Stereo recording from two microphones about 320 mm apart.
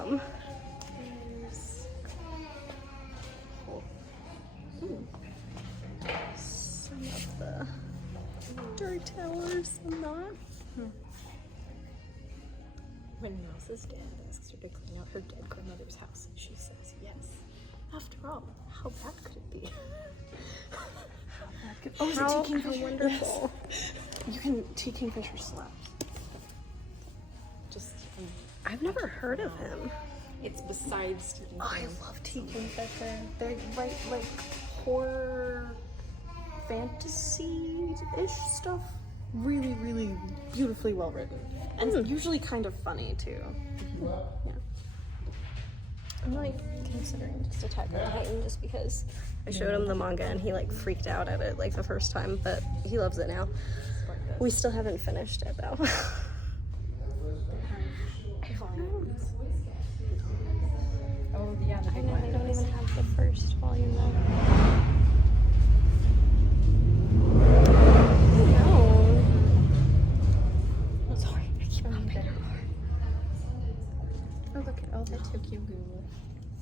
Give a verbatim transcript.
Um, there's oh, some of the dark towers, some not. Hmm. When Mouse's dad asks her to clean out her dead grandmother's house, she says yes. After all, how bad could it be? How bad could, oh, is how, it T. Kingfisher? Wonderful. Yes. You can T. Kingfisher slaps. Just, um, I've never heard of him. It's besides Stephen King. Oh, I love T. Kingfisher. They write like horror, fantasy-ish stuff. Really, really beautifully well written, and mm. usually kind of funny too. Mm-hmm. Yeah. I'm like considering just Attack on Titan just because I showed him the manga and he like freaked out at it like the first time, but he loves it now. We still haven't finished it though. Oh yeah, I know they don't even have the first volume though. Oh, look at all the Tokyo Ghoul.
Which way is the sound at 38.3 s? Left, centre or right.
Centre.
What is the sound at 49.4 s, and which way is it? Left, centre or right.
Speech, centre.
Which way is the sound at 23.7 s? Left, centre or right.
Right.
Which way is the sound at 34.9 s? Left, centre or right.
Centre.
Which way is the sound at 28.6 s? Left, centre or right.
Centre.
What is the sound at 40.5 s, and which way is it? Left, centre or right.
Speech, centre.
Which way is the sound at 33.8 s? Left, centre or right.
Centre.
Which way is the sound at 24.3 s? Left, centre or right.
Centre.